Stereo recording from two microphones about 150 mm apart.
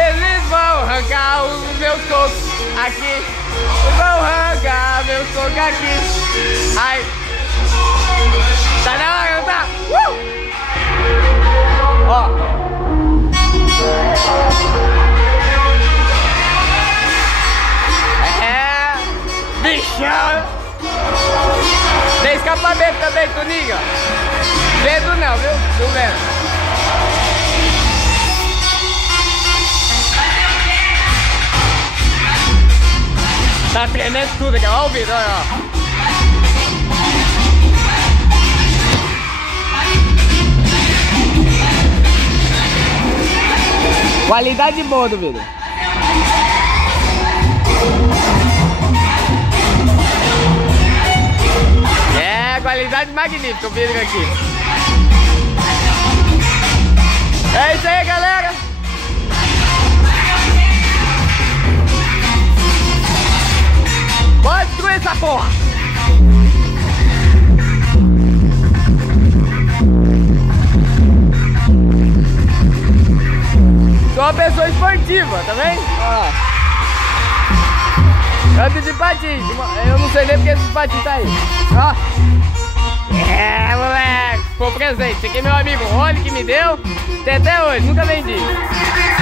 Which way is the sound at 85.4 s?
Centre (ahead or behind).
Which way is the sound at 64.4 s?
5° right (ahead or behind).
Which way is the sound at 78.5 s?
10° right (ahead or behind).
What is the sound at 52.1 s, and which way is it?
Music, centre (ahead or behind).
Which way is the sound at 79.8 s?
Centre (ahead or behind).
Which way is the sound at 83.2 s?
15° right (ahead or behind).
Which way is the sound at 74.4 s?
20° right (ahead or behind).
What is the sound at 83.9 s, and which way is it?
Speech, centre (ahead or behind).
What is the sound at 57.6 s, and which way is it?
Speech, centre (ahead or behind).